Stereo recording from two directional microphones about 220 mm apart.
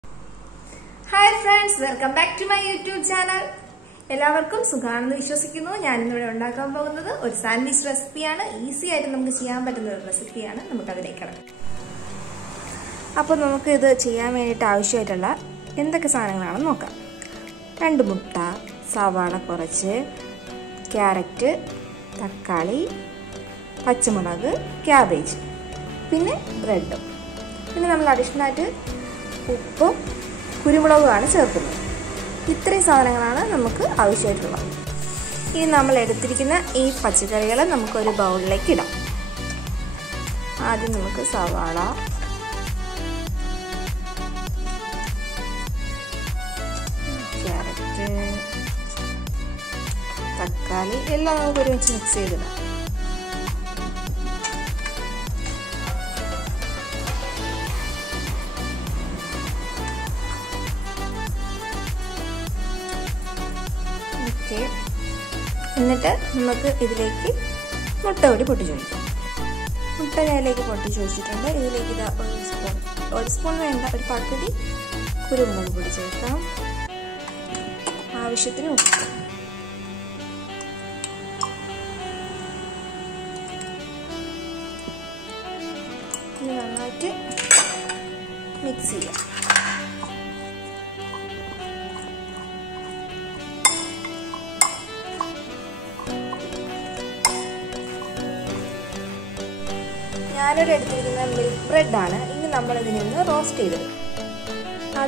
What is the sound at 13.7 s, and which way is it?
A woman's voice, 10° right (ahead or behind).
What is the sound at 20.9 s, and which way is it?
Speech, centre (ahead or behind).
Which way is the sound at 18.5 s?
Centre (ahead or behind).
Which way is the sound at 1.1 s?
10° left (ahead or behind).